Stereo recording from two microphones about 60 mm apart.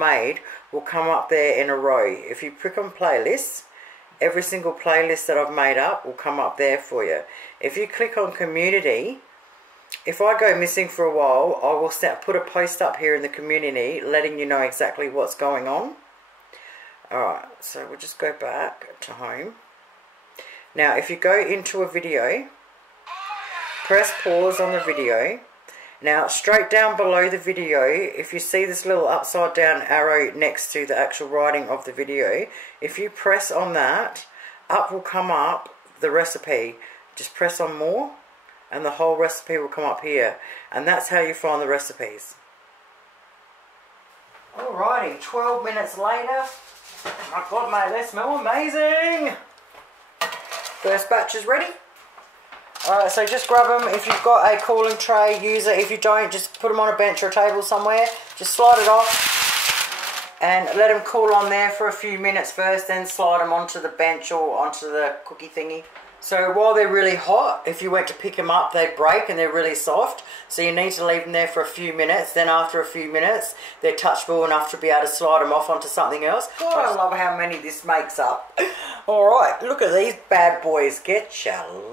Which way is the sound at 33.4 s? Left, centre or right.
Right.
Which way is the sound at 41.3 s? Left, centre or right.
Right.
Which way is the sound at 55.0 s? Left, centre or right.
Right.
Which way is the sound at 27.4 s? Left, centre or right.
Left.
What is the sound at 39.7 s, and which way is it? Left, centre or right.
Speech, right.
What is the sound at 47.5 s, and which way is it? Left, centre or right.
Speech, centre.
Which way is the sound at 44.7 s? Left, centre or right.
Centre.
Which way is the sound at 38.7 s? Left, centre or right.
Right.